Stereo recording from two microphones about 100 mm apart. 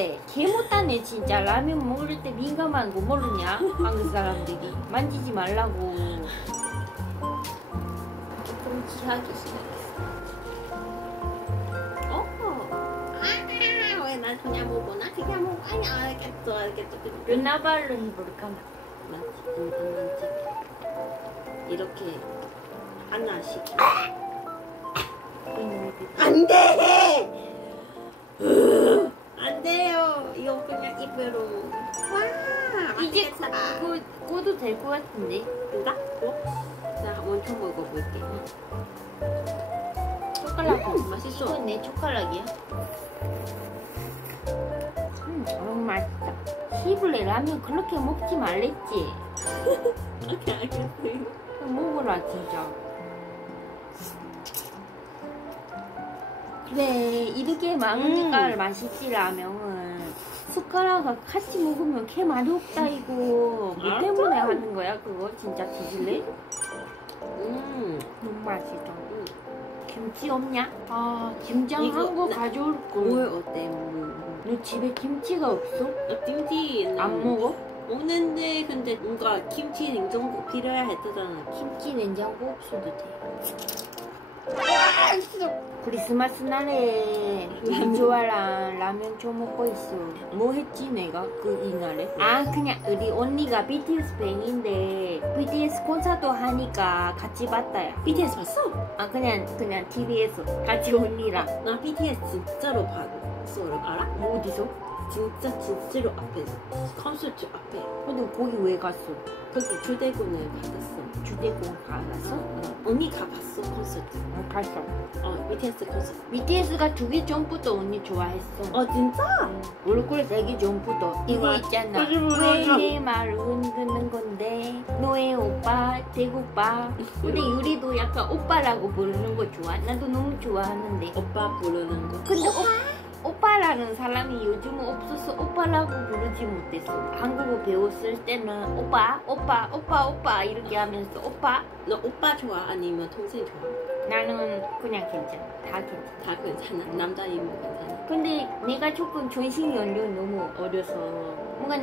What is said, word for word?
개 못하네 진짜. 라면 먹을 때 민감한 거 모르냐? 한국 사람들이 만지지 말라고. 조금 취하기 시작했어. 어? 아, 왜 나 그냥 먹어? 나 그냥 먹어. 아니 알겠어 알겠어. 르나발로 해볼까? 만지 이렇게 하나씩. 안 돼! 안 돼요. 이거 그냥 입으로. 와, 이제 그 꺼도 될 것 같은데. 그가? 어? 자, 먼저 먹어볼게. 초콜릿 음, 맛있어. 이건 내 초콜릿이야. 음, 너무 맛있다. 시블레 라면 그렇게 먹지 말랬지. 오케이, 알겠어요. 먹어라 진짜. 네, 이렇게 많으니까 음. 맛있지. 라면은 숟가락과 같이 먹으면 개 맛없다 이거. 뭐 때문에 하는 거야 그거? 진짜 뒤질래? 음, 너무 맛있다. 음. 김치 없냐? 아, 김장 한 거 가져올 걸. 뭘 어때? 음. 너 집에 김치가 없어? 나 김치 안 먹어? 먹는데 근데 뭔가 김치 냉장고 필요해야 했잖아. 김치 냉장고 없어도 돼. 와, 진짜. 크리스마스 날에 민주아랑 라면 좀 먹고 있어. 뭐 했지 내가 그 이날에? 아, 그냥 우리 언니가 비티에스 팬인데 비티에스 콘서트 하니까 같이 봤다야. 비티에스 봤어? 아, 그냥 그냥 티비에서 같이 언니랑. 나 비티에스 진짜로 봤어. 알아? 뭐 어디서? 진짜 진짜로 앞에서 콘서트 앞에. 근데 거기 왜 갔어? 거기 주대군을 갔었어. 주대군 가봤어? 어. 언니가 봤어 콘서트. 어, 봤어. 어, 비티에스 콘서트. 비티에스가 두기 전부터 언니 좋아했어. 어, 진짜? 응. 얼굴 되기 전부터. 이거 있잖아. 왜 내 말을 흔드는 건데? 너의 오빠, 대오빠. 근데 유리도 약간 오빠라고 부르는 거 좋아. 나도 너무 좋아하는데. 오빠 부르는 거. 근데 오빠? 오빠라는 사람이 요즘은 없어서 오빠라고 부르지 못했어. 한국어 배웠을 때는 오빠, 오빠, 오빠, 오빠 이렇게 하면서 오빠? 너 오빠 좋아? 아니면 동생 좋아? 나는 그냥 괜찮아. 다 괜찮아. 다 괜찮아. 남자이면 괜찮아. 근데 내가 조금 전신 연령 너무 어려서 뭔가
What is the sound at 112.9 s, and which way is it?
A woman's voice, 40° left (ahead or behind).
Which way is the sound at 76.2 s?
55° left (ahead or behind).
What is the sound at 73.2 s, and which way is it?
Speech, 40° left (ahead or behind).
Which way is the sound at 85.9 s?
25° right (ahead or behind).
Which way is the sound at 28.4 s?
50° left (ahead or behind).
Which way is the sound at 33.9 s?
15° right (ahead or behind).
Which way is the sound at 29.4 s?
50° left (ahead or behind).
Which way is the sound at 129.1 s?
Centre (ahead or behind).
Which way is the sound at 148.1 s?
15° right (ahead or behind).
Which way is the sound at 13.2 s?
45° left (ahead or behind).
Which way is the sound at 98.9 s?
30° right (ahead or behind).